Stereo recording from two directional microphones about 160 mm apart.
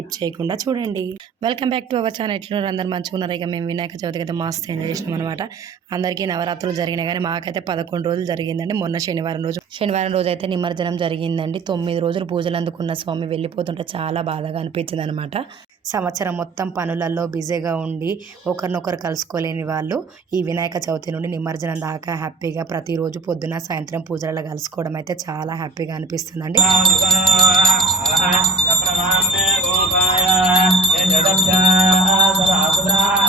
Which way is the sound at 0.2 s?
25° right (ahead or behind).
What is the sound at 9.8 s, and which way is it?
A woman's voice, 40° right (ahead or behind).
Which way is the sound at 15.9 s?
20° right (ahead or behind).